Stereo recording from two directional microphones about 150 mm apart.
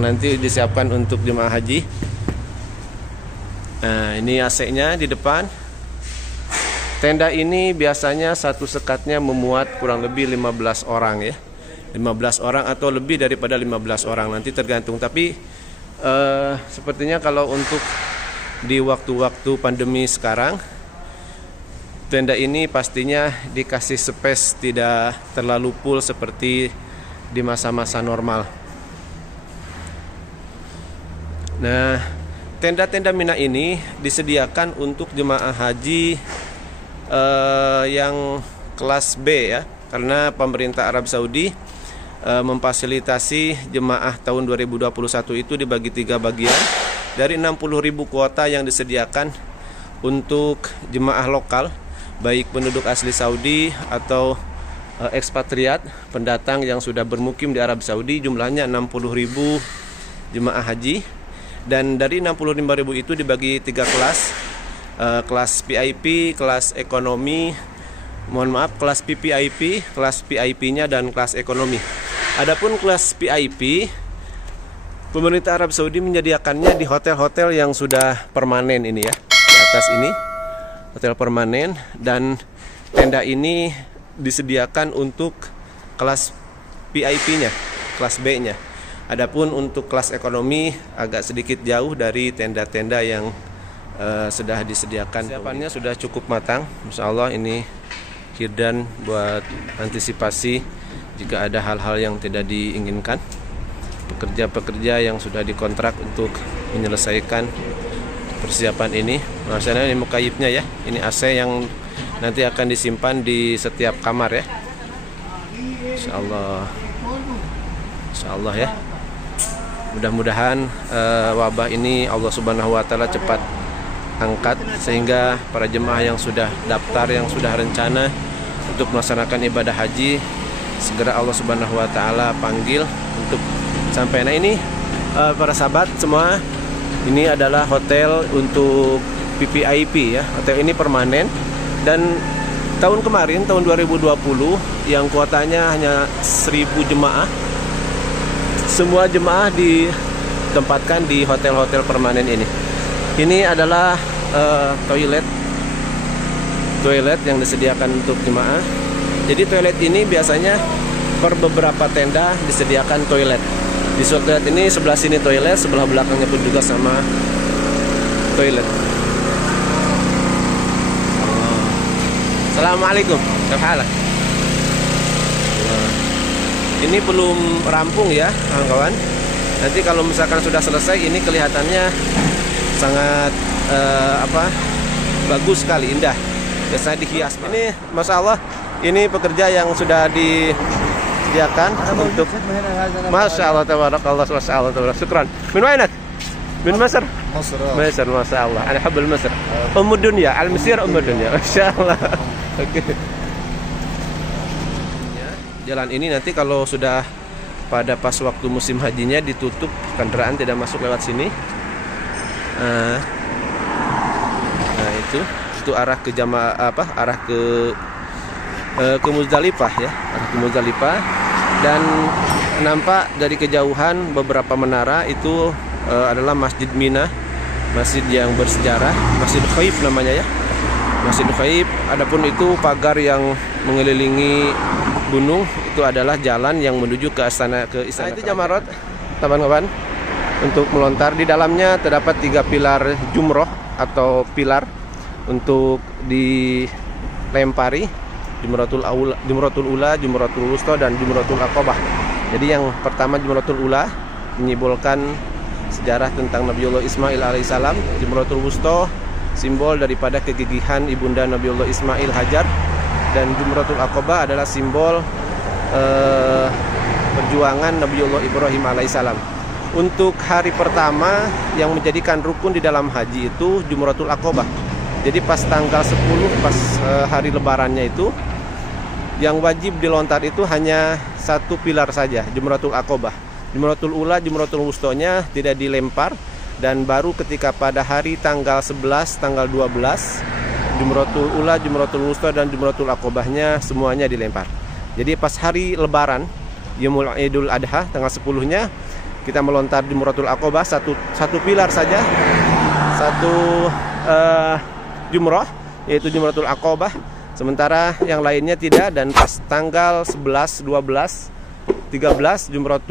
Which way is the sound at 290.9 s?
20° left (ahead or behind).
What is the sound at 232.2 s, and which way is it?
Speech, 35° left (ahead or behind).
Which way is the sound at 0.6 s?
40° left (ahead or behind).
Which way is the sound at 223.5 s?
30° left (ahead or behind).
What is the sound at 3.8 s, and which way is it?
A man's voice, 30° left (ahead or behind).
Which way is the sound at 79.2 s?
Centre (ahead or behind).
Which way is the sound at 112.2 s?
30° left (ahead or behind).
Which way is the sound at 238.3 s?
5° left (ahead or behind).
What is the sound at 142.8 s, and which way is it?
Speech, 35° left (ahead or behind).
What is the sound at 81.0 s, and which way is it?
Speech, 25° left (ahead or behind).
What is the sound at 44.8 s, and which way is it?
Speech, 30° left (ahead or behind).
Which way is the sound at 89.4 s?
35° left (ahead or behind).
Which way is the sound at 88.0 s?
40° left (ahead or behind).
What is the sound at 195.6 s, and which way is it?
Speech, 5° right (ahead or behind).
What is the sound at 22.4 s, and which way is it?
Speech, 25° left (ahead or behind).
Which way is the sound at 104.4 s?
20° left (ahead or behind).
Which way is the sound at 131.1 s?
25° left (ahead or behind).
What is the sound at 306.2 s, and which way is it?
Speech, 10° left (ahead or behind).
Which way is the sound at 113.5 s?
20° left (ahead or behind).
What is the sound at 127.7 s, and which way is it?
Speech, 35° left (ahead or behind).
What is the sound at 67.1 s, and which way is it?
Speech, 25° left (ahead or behind).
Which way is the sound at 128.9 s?
15° left (ahead or behind).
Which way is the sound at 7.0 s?
30° left (ahead or behind).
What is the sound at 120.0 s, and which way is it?
Speech, 20° left (ahead or behind).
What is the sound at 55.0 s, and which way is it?
Speech, 15° left (ahead or behind).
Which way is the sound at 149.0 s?
30° left (ahead or behind).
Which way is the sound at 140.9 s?
30° left (ahead or behind).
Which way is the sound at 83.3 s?
30° left (ahead or behind).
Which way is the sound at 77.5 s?
15° left (ahead or behind).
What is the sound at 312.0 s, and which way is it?
Speech, 5° left (ahead or behind).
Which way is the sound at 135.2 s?
35° left (ahead or behind).